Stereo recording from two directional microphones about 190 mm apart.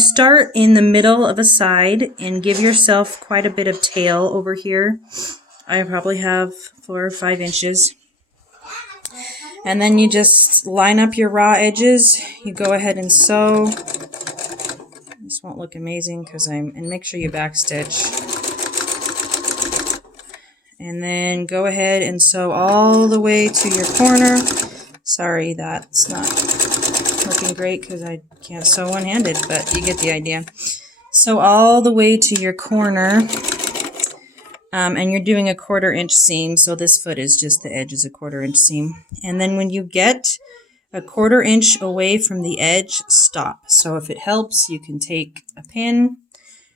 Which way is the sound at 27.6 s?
5° right (ahead or behind).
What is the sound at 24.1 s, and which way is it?
Speech, 5° left (ahead or behind).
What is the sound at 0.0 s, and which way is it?
Speech, 25° right (ahead or behind).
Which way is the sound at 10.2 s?
5° right (ahead or behind).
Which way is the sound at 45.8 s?
10° right (ahead or behind).